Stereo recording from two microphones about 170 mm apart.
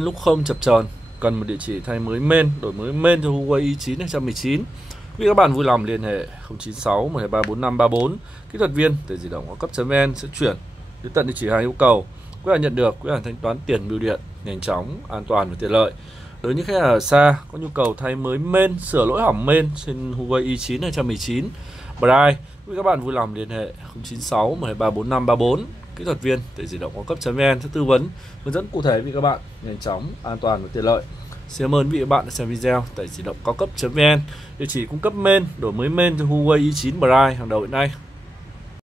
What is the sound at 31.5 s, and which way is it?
Speech, centre (ahead or behind).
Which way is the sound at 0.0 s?
Centre (ahead or behind).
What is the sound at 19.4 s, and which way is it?
Speech, 5° right (ahead or behind).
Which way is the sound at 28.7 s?
25° left (ahead or behind).